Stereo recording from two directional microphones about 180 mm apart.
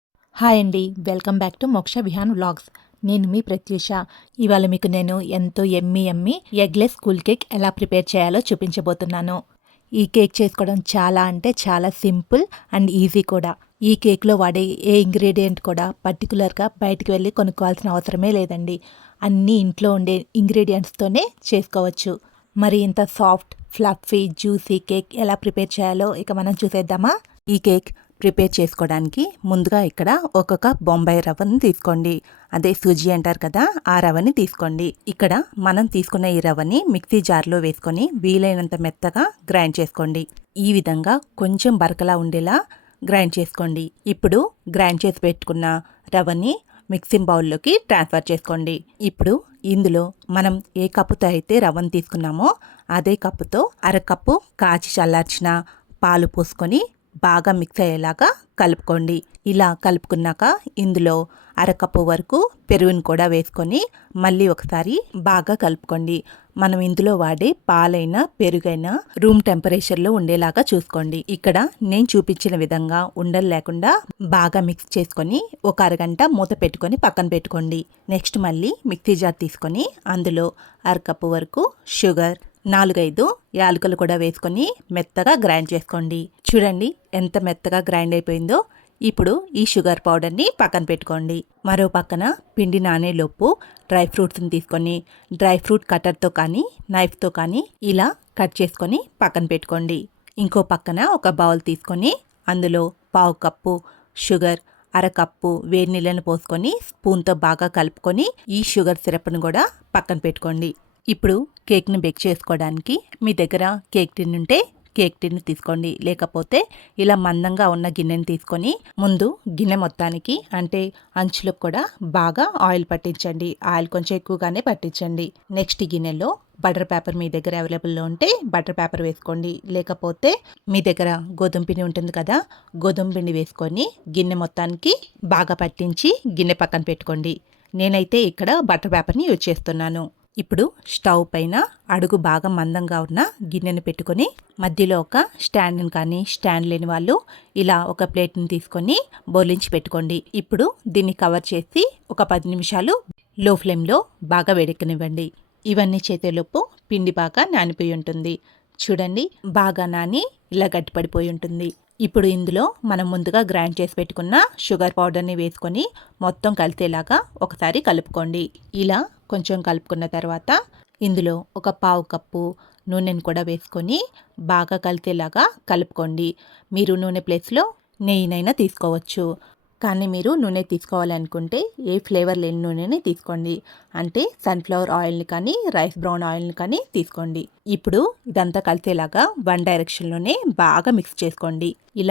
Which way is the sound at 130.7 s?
40° left (ahead or behind).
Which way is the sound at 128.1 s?
30° left (ahead or behind).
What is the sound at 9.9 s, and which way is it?
A woman's voice, 45° left (ahead or behind).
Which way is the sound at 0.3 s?
30° left (ahead or behind).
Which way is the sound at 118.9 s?
25° left (ahead or behind).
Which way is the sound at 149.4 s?
40° left (ahead or behind).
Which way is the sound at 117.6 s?
45° left (ahead or behind).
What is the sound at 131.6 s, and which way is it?
Speech, 30° left (ahead or behind).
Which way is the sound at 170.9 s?
30° left (ahead or behind).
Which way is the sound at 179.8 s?
25° left (ahead or behind).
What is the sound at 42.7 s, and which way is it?
A woman's voice, 50° left (ahead or behind).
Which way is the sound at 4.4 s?
35° left (ahead or behind).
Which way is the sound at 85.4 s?
45° left (ahead or behind).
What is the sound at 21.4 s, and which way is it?
A woman's voice, 40° left (ahead or behind).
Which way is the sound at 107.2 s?
50° left (ahead or behind).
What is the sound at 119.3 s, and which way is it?
Speech, 35° left (ahead or behind).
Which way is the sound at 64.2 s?
50° left (ahead or behind).